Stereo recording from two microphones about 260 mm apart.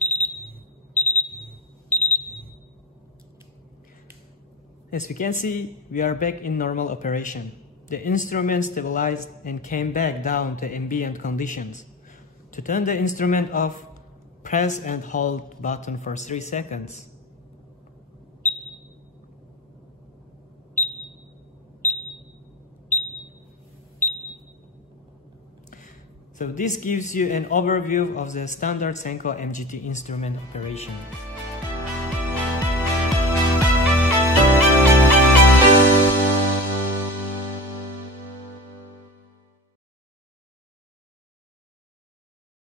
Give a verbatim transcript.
As we can see, we are back in normal operation. The instrument stabilized and came back down to ambient conditions. To turn the instrument off, press and hold button for three seconds. So this gives you an overview of the standard Senko M G T instrument operation.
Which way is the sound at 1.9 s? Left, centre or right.
Centre.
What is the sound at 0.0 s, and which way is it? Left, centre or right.
Smoke detector, centre.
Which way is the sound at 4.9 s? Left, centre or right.
Left.